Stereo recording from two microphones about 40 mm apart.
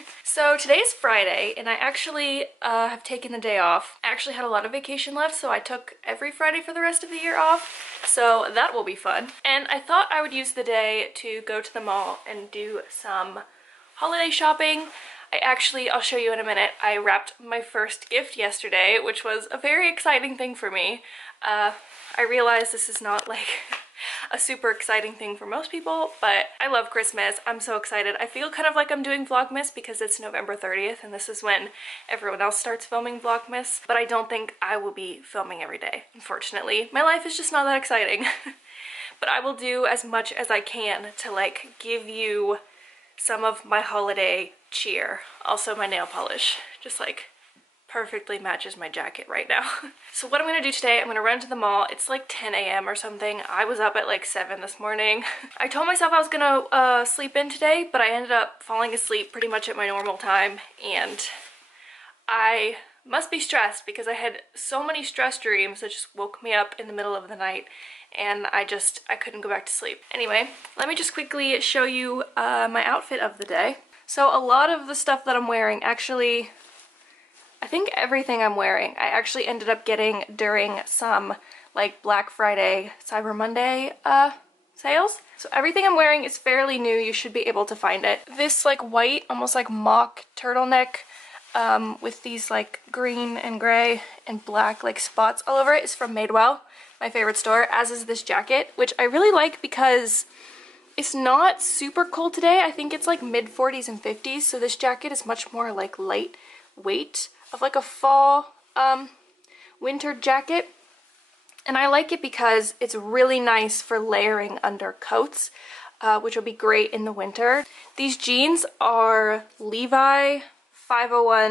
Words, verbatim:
So today's Friday, and I actually uh, have taken the day off. I actually had a lot of vacation left, so I took every Friday for the rest of the year off. So that will be fun. And I thought I would use the day to go to the mall and do some holiday shopping. I actually, I'll show you in a minute, I wrapped my first gift yesterday, which was a very exciting thing for me. Uh, I realize this is not like a super exciting thing for most people, but I love Christmas. I'm so excited. I feel kind of like I'm doing Vlogmas because it's November thirtieth and this is when everyone else starts filming Vlogmas, but I don't think I will be filming every day, unfortunately. My life is just not that exciting. But I will do as much as I can to like give you some of my holiday cheer. Also my nail polish, just like perfectly matches my jacket right now. So what I'm gonna do today, I'm gonna run to the mall. It's like ten A M or something. I was up at like seven this morning. I told myself I was gonna uh, sleep in today, but I ended up falling asleep pretty much at my normal time, and I must be stressed because I had so many stress dreams that just woke me up in the middle of the night, and I just, I couldn't go back to sleep. Anyway, let me just quickly show you uh, my outfit of the day. So a lot of the stuff that I'm wearing, actually, I think everything I'm wearing, I actually ended up getting during some like Black Friday, Cyber Monday uh, sales. So everything I'm wearing is fairly new. You should be able to find it. This like white, almost like mock turtleneck um, with these like green and gray and black like spots all over it is from Madewell, my favorite store, as is this jacket, which I really like because it's not super cold today. I think it's like mid forties and fifties, so this jacket is much more like lightweight, of like a fall um, winter jacket. And I like it because it's really nice for layering under coats, uh, which will be great in the winter. These jeans are Levi five oh one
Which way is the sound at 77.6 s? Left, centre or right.
Left.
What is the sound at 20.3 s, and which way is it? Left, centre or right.
Speech, centre.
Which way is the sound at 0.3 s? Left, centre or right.
Centre.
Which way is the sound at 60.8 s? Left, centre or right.
Centre.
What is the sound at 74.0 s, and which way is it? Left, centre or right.
A woman's voice, centre.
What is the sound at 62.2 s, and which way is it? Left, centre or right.
A woman's voice, centre.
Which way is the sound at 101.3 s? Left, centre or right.
Centre.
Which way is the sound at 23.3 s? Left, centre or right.
Centre.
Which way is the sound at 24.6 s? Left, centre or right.
Centre.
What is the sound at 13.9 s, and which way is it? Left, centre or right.
A woman's voice, centre.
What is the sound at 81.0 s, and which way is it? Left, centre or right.
A woman's voice, centre.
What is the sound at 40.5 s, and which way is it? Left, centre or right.
Speech, centre.